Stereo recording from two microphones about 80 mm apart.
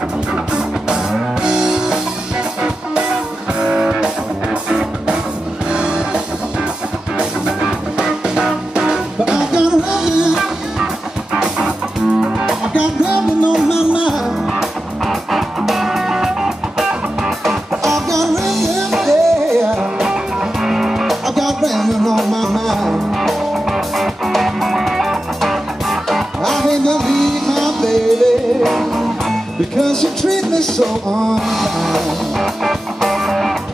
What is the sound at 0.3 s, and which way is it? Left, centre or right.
Music, centre.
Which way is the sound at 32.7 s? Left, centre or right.
Centre.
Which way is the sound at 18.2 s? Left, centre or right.
Centre.